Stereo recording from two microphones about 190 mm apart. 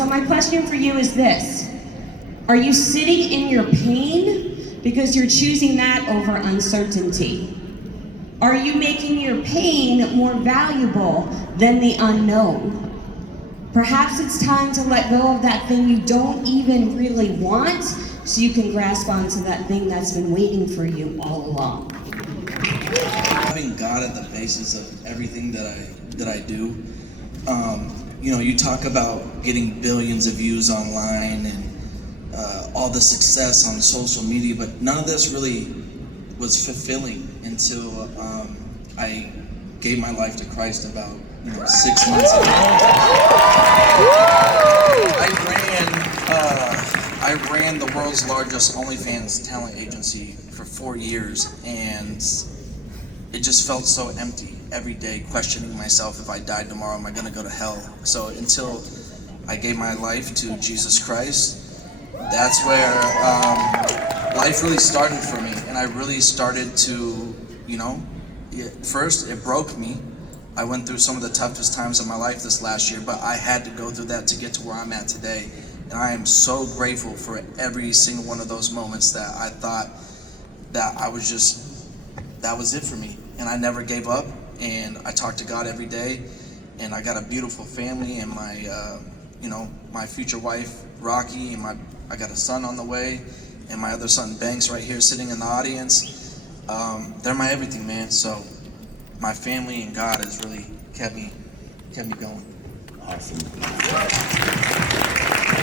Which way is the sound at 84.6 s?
20° left (ahead or behind).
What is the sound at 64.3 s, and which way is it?
A man's voice, 20° left (ahead or behind).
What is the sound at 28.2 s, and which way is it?
A man's voice, 35° right (ahead or behind).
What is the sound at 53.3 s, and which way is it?
A man's voice, 15° left (ahead or behind).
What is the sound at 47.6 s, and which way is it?
A man's voice, 20° left (ahead or behind).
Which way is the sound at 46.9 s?
60° right (ahead or behind).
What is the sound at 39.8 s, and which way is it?
A man's voice, 35° right (ahead or behind).